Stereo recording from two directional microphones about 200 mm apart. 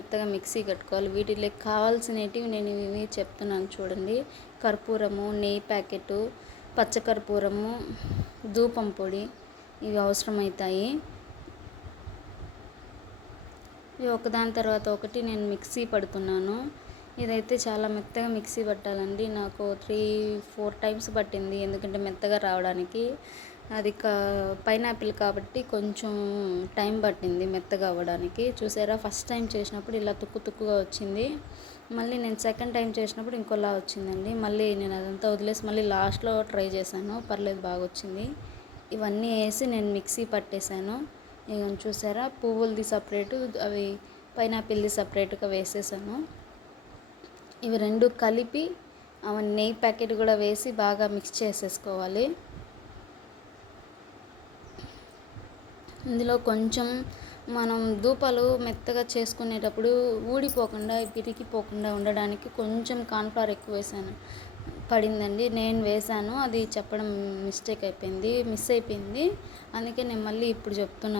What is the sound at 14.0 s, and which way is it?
A woman's voice, 30° left (ahead or behind).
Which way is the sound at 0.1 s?
30° left (ahead or behind).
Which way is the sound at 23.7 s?
35° left (ahead or behind).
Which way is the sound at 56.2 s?
25° left (ahead or behind).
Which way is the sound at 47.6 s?
25° left (ahead or behind).